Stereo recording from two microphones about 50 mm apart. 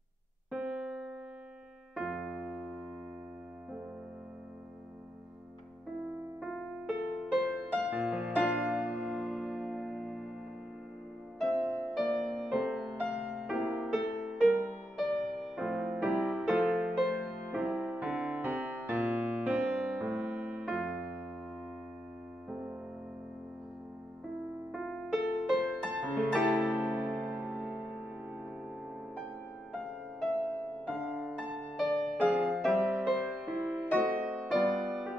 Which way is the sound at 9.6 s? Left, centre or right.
Centre.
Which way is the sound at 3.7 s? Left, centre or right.
Centre.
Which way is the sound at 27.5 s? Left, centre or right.
Right.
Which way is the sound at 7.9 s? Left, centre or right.
Right.